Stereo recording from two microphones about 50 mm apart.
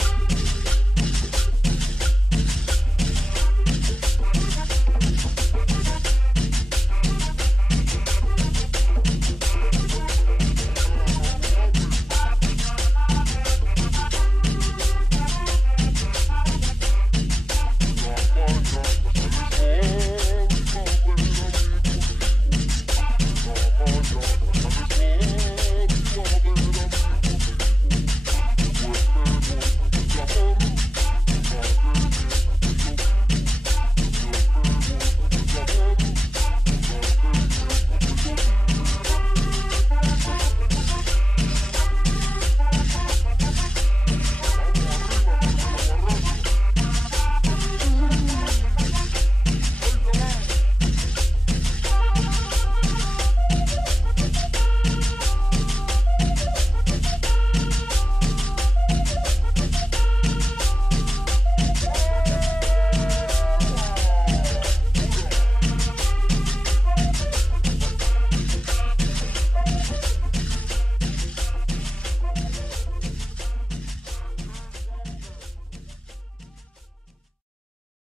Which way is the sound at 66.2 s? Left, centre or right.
Centre.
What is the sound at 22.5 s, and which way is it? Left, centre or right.
Music, centre.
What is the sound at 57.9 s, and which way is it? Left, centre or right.
Music, centre.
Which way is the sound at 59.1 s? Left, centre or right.
Centre.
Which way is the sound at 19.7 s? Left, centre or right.
Centre.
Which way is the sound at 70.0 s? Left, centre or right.
Centre.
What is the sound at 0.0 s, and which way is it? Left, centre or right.
Music, centre.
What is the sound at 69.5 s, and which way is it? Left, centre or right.
Music, left.